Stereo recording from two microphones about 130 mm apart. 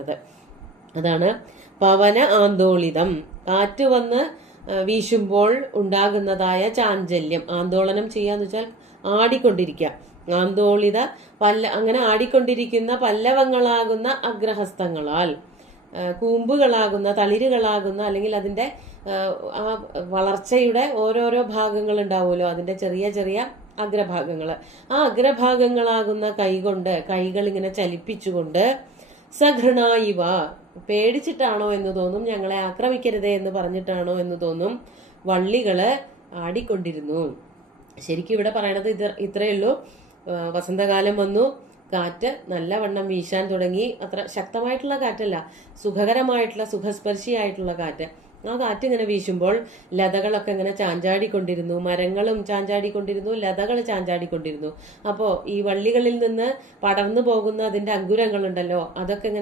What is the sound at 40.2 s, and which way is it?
Speech, 70° right (ahead or behind).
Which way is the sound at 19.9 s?
60° right (ahead or behind).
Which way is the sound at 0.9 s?
60° right (ahead or behind).